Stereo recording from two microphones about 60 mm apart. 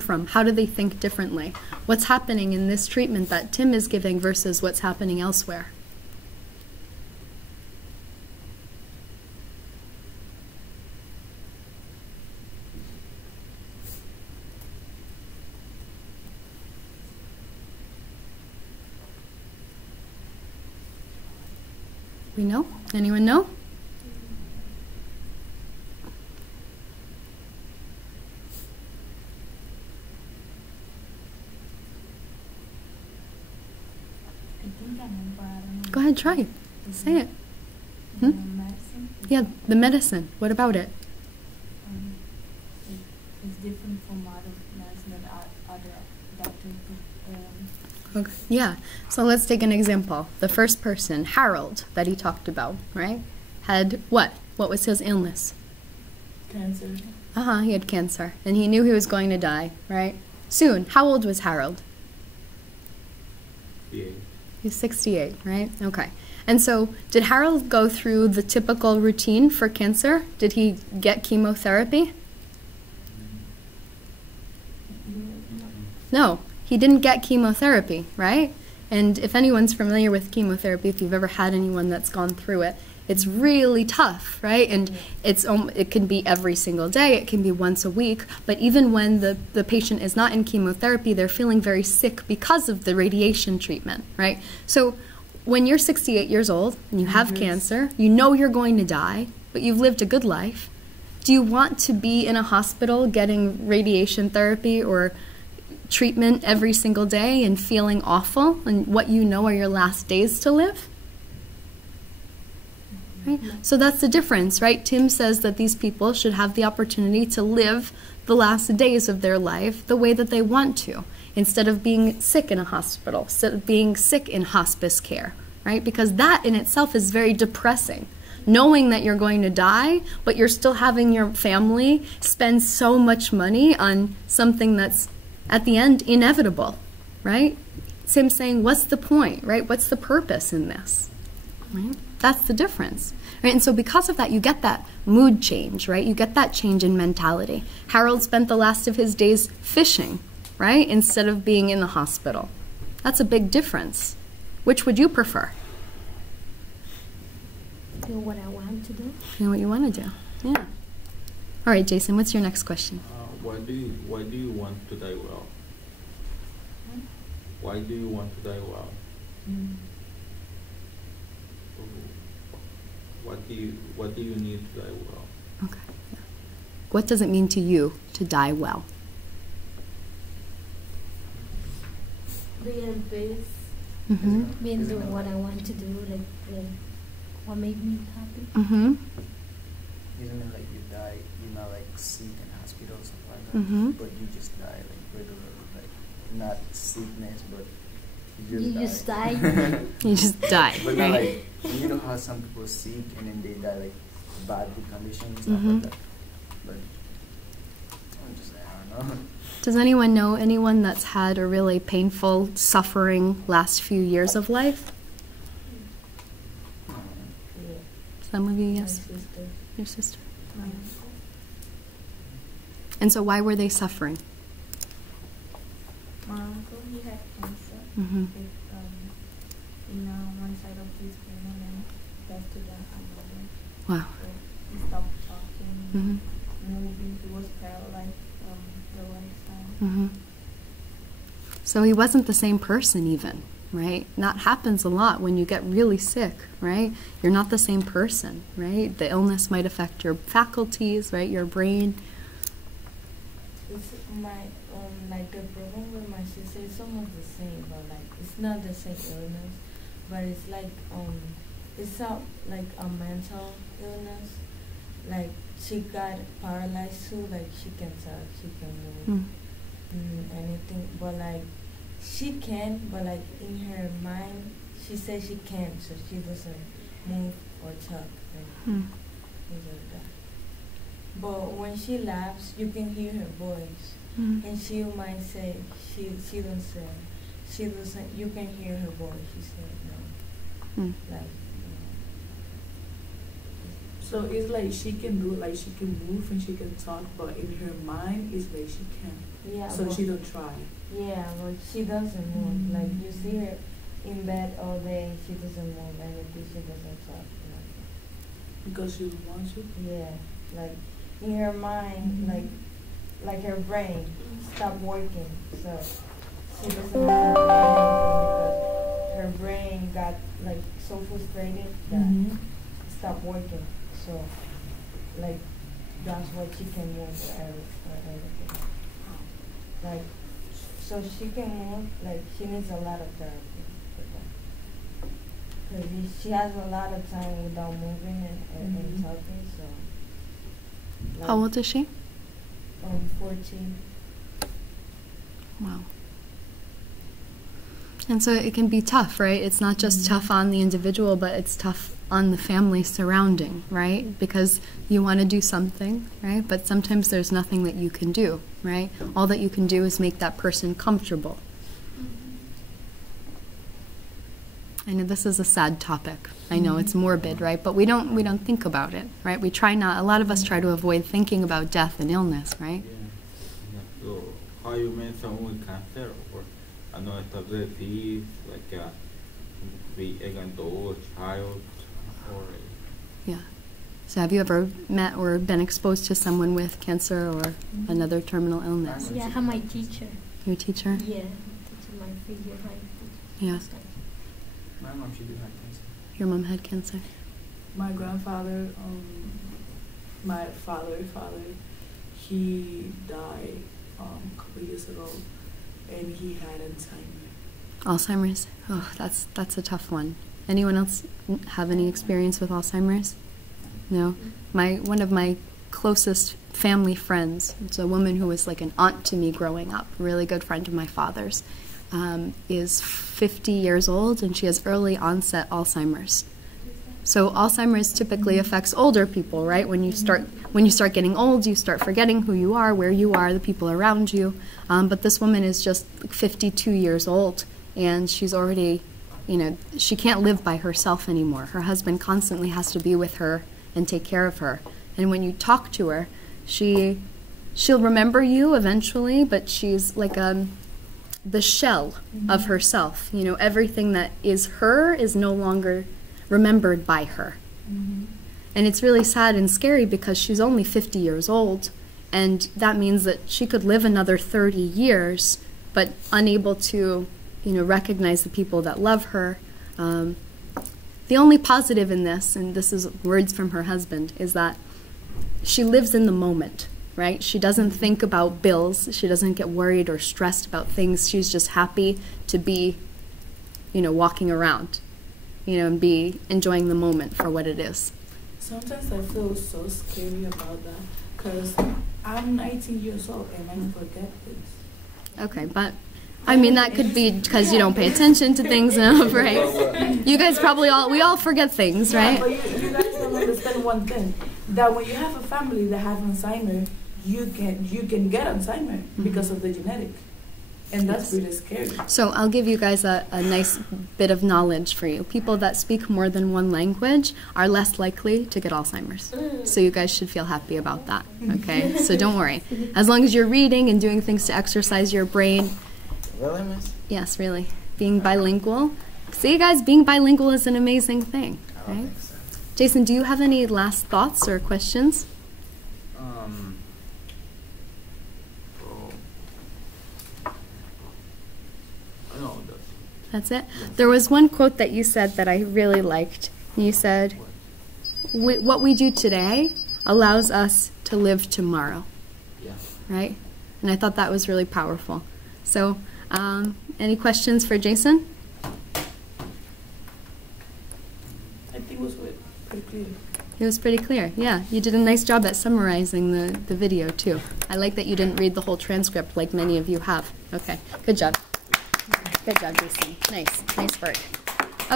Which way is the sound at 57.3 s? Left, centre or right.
Centre.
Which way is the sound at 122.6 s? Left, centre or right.
Right.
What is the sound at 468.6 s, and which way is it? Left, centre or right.
A woman's voice, right.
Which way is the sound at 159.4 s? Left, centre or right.
Right.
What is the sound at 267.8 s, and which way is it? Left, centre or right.
A woman's voice, centre.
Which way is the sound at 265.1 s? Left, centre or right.
Right.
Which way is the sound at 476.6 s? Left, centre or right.
Centre.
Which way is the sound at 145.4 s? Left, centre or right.
Centre.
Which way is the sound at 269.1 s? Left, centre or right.
Right.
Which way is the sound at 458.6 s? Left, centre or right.
Centre.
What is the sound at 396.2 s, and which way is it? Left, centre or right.
A woman's voice, right.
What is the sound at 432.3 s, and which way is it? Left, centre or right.
A woman's voice, right.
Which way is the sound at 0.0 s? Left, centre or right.
Right.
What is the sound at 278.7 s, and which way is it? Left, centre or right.
Speech, right.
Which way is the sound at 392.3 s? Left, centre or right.
Right.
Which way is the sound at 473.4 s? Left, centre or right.
Right.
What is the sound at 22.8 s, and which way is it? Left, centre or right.
Speech, centre.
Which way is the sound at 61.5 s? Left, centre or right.
Centre.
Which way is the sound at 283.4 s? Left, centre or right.
Right.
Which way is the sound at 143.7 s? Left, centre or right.
Centre.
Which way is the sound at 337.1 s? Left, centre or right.
Centre.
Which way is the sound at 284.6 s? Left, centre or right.
Centre.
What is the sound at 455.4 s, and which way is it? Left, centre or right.
A woman's voice, right.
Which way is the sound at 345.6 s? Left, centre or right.
Right.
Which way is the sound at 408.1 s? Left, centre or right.
Right.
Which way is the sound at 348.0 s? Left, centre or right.
Centre.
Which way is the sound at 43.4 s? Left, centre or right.
Right.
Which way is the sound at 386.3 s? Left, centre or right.
Right.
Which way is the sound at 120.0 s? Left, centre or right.
Centre.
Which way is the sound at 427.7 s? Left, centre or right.
Centre.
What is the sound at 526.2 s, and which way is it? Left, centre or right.
Speech, left.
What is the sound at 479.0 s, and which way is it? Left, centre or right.
A woman's voice, centre.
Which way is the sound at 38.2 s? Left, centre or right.
Right.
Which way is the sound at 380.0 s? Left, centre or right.
Left.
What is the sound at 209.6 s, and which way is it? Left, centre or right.
Speech, centre.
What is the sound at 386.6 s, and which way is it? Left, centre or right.
A woman's voice, centre.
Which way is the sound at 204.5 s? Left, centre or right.
Left.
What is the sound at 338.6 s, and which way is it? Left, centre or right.
A woman's voice, right.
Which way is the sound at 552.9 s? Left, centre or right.
Right.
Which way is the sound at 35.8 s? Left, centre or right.
Centre.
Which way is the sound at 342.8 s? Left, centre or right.
Right.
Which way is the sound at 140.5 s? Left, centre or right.
Right.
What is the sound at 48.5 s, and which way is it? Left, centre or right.
A woman's voice, centre.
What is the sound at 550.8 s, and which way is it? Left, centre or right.
A woman's voice, centre.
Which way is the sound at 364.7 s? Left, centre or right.
Centre.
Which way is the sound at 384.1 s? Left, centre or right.
Centre.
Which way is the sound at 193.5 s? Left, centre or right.
Right.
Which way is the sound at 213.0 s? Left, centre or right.
Right.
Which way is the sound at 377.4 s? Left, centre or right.
Left.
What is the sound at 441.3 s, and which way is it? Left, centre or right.
A woman's voice, right.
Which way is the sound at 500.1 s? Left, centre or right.
Right.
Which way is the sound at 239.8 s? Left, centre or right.
Right.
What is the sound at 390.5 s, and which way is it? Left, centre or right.
A woman's voice, right.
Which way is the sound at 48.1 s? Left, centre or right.
Right.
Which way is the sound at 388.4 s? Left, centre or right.
Right.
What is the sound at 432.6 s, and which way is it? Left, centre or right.
A woman's voice, right.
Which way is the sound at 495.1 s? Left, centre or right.
Right.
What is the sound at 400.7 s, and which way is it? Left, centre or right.
Speech, left.